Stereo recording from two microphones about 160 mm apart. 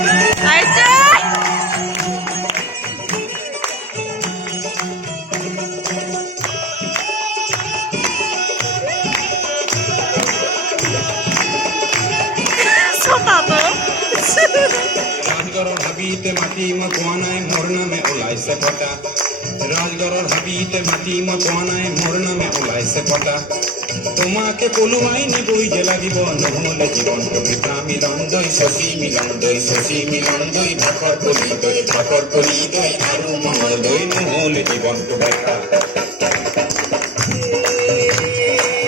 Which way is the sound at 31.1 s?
55° right (ahead or behind).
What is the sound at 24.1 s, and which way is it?
Music, 55° right (ahead or behind).